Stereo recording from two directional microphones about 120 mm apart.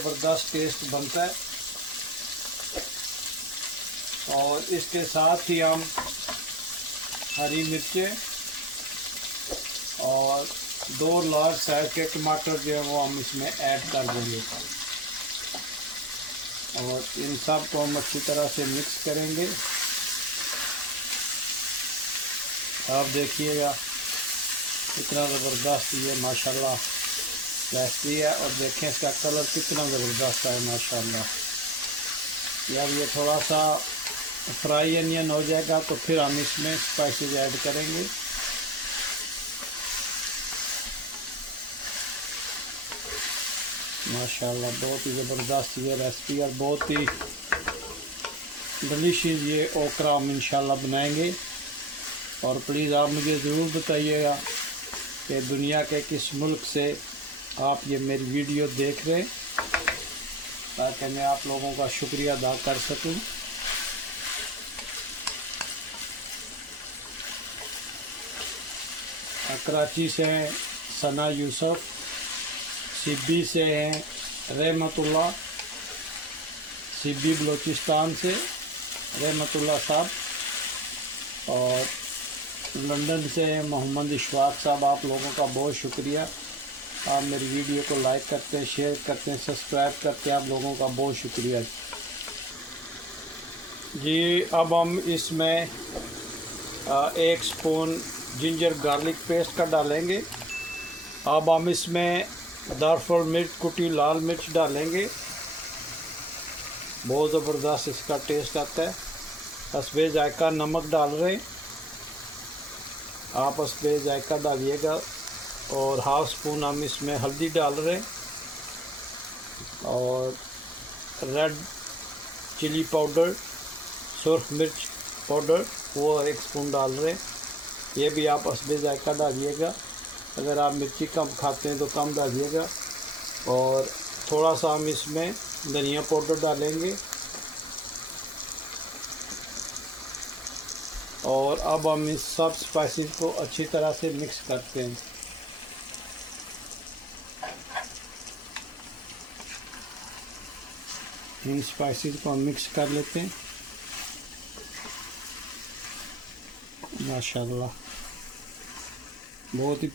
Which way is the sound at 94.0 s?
Centre (ahead or behind).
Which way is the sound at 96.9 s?
Centre (ahead or behind).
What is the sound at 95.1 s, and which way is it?
Speech, 20° right (ahead or behind).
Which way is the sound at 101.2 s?
Centre (ahead or behind).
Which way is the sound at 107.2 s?
5° right (ahead or behind).